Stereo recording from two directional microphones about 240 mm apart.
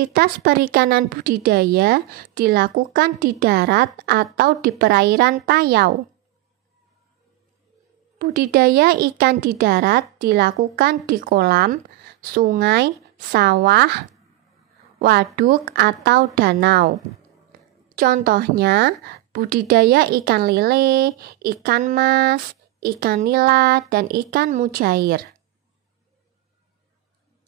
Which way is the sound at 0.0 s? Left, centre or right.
Right.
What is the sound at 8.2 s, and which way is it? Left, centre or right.
A woman's voice, right.